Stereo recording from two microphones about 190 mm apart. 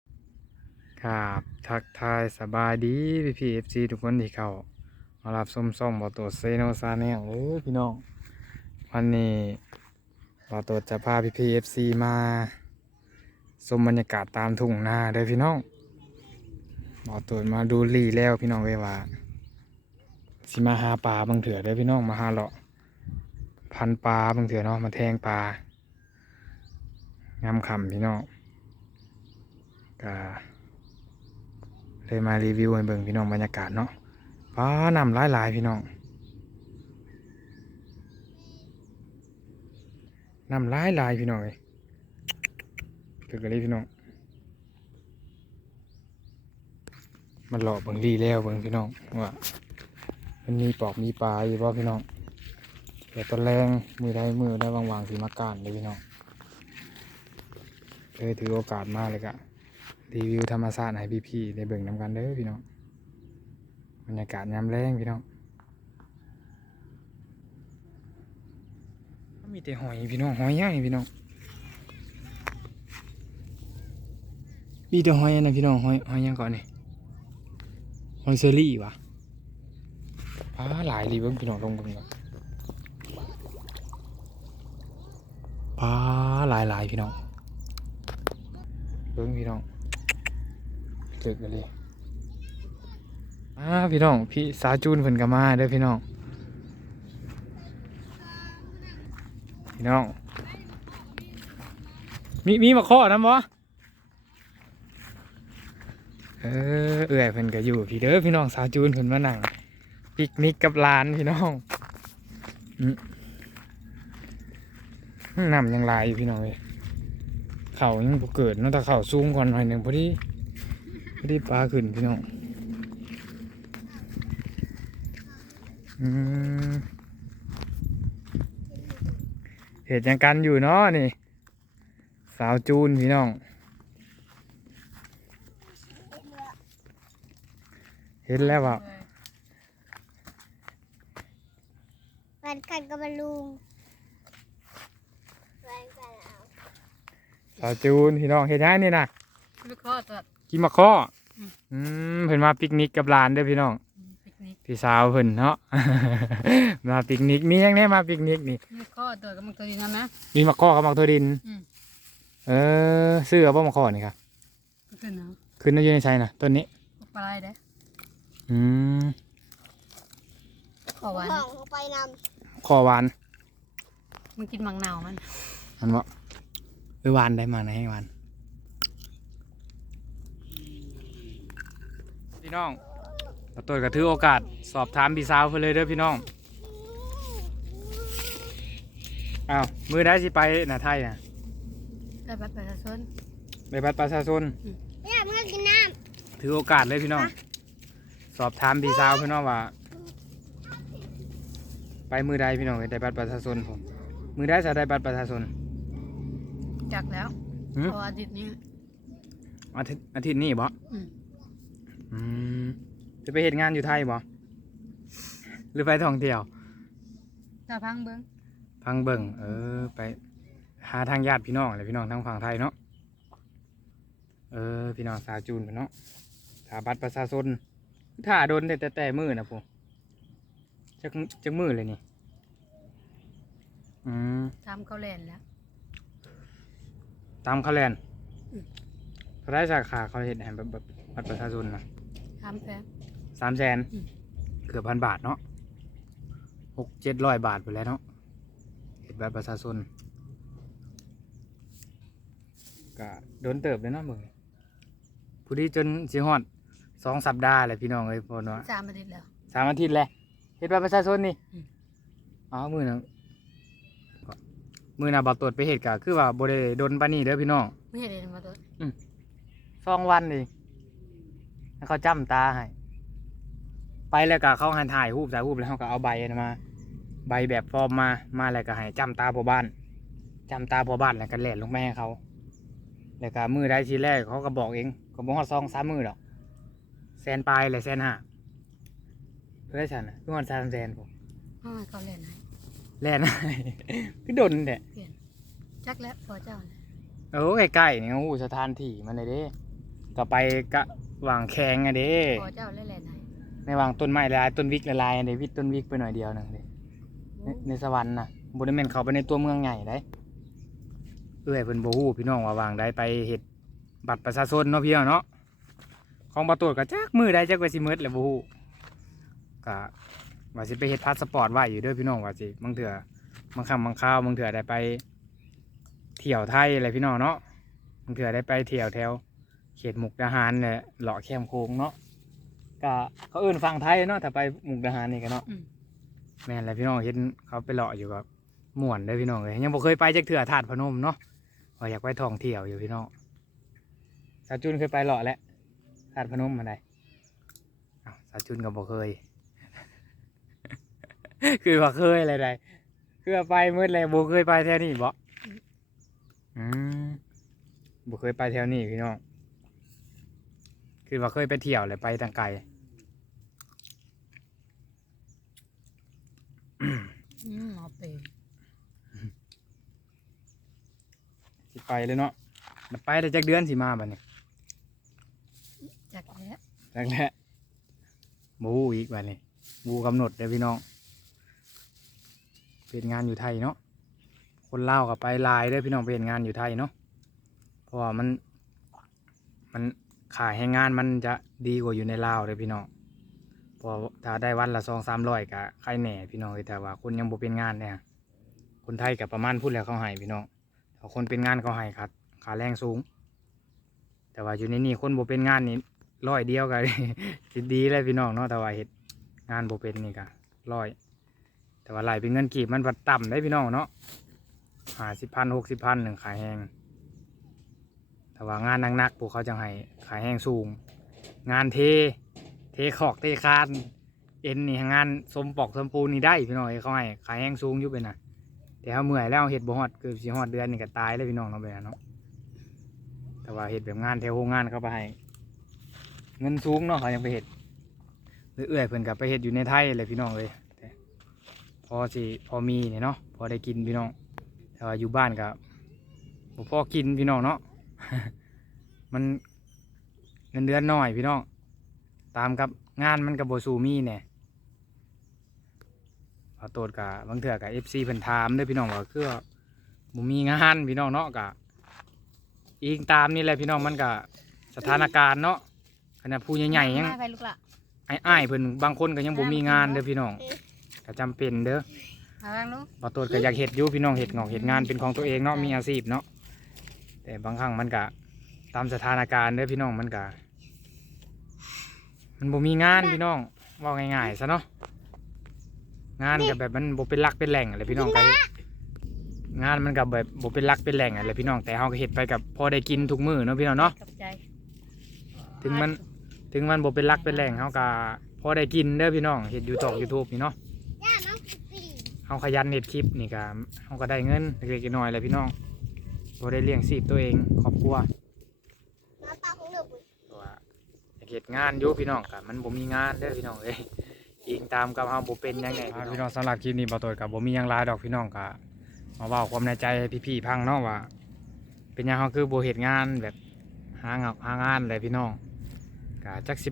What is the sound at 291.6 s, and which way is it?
Speech, 20° right (ahead or behind).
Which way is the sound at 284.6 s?
Centre (ahead or behind).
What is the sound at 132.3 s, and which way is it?
Speech, 15° left (ahead or behind).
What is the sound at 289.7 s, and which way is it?
Speech, 5° left (ahead or behind).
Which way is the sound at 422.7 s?
15° left (ahead or behind).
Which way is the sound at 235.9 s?
10° left (ahead or behind).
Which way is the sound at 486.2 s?
Centre (ahead or behind).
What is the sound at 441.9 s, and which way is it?
Speech, 15° left (ahead or behind).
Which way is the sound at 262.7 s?
20° left (ahead or behind).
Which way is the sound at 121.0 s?
40° right (ahead or behind).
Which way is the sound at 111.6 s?
10° right (ahead or behind).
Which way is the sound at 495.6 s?
15° left (ahead or behind).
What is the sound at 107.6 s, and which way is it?
Speech, 30° right (ahead or behind).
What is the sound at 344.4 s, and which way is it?
Speech, centre (ahead or behind).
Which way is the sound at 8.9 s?
5° right (ahead or behind).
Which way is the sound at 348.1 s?
15° left (ahead or behind).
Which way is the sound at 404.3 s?
10° left (ahead or behind).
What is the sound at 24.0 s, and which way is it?
Speech, centre (ahead or behind).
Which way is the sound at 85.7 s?
35° right (ahead or behind).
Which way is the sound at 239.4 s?
5° left (ahead or behind).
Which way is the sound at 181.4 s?
5° right (ahead or behind).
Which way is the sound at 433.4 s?
15° left (ahead or behind).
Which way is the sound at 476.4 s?
45° right (ahead or behind).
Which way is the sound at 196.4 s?
10° left (ahead or behind).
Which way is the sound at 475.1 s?
5° left (ahead or behind).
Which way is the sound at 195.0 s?
50° right (ahead or behind).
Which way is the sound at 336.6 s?
15° left (ahead or behind).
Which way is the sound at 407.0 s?
10° left (ahead or behind).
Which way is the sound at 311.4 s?
15° left (ahead or behind).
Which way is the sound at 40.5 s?
Centre (ahead or behind).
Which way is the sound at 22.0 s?
15° right (ahead or behind).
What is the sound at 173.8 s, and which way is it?
Chewing, 20° right (ahead or behind).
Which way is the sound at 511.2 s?
5° left (ahead or behind).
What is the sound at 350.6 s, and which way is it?
Speech, 10° left (ahead or behind).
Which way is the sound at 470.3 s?
60° right (ahead or behind).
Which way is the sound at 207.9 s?
10° right (ahead or behind).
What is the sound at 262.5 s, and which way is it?
Speech, 5° left (ahead or behind).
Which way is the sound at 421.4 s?
15° left (ahead or behind).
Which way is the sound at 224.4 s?
10° left (ahead or behind).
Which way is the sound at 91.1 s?
20° right (ahead or behind).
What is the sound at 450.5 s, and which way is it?
Speech, 15° left (ahead or behind).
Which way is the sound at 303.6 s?
5° left (ahead or behind).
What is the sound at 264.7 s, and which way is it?
Speech, 15° left (ahead or behind).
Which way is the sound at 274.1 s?
10° left (ahead or behind).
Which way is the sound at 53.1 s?
15° right (ahead or behind).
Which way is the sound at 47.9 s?
Centre (ahead or behind).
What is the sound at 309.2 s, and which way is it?
Speech, 5° left (ahead or behind).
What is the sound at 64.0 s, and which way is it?
Speech, 5° right (ahead or behind).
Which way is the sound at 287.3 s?
10° left (ahead or behind).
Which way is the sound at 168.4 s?
20° right (ahead or behind).